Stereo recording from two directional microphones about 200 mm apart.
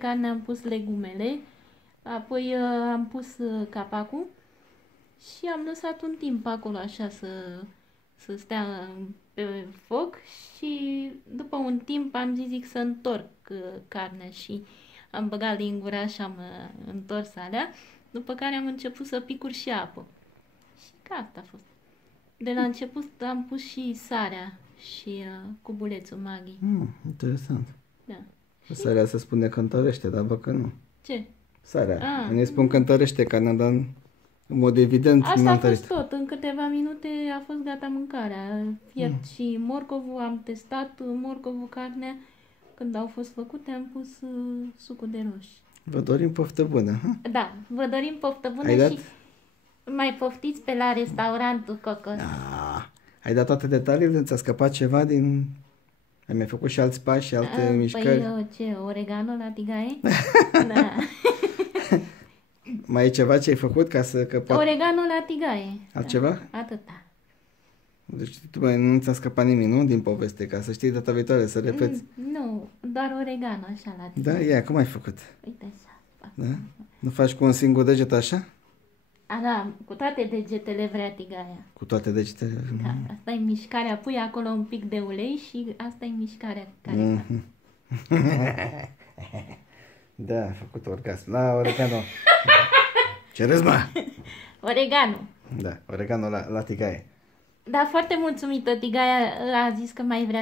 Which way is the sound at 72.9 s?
5° left (ahead or behind).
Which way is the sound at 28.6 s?
50° left (ahead or behind).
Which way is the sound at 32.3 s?
50° left (ahead or behind).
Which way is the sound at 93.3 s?
50° left (ahead or behind).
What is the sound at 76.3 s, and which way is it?
Speech, 50° left (ahead or behind).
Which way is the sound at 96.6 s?
15° left (ahead or behind).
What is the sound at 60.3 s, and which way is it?
Laughter, 50° left (ahead or behind).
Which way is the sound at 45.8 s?
50° left (ahead or behind).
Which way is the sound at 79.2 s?
10° left (ahead or behind).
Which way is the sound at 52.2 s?
50° left (ahead or behind).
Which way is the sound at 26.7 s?
50° left (ahead or behind).